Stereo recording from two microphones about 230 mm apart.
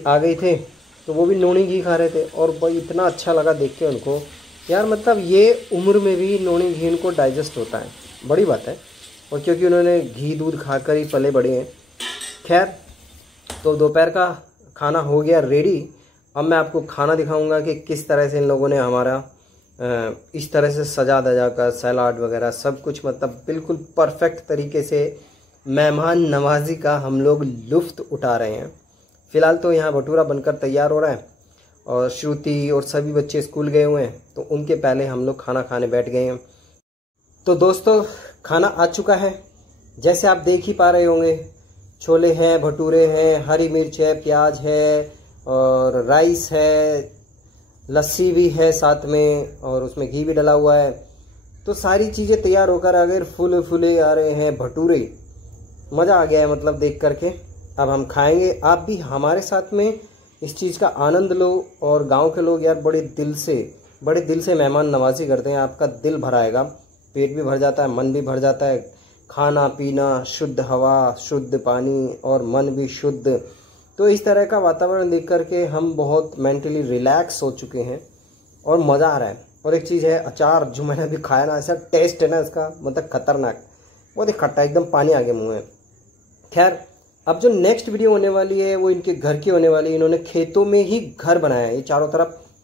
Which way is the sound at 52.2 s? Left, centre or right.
Centre.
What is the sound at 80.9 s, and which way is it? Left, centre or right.
Speech, left.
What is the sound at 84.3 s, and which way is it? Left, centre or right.
Speech, left.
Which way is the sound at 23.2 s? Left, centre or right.
Centre.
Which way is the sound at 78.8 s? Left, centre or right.
Left.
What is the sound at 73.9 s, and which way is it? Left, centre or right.
Speech, left.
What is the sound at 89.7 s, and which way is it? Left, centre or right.
Speech, left.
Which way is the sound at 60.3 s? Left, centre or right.
Left.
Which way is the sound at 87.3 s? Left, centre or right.
Left.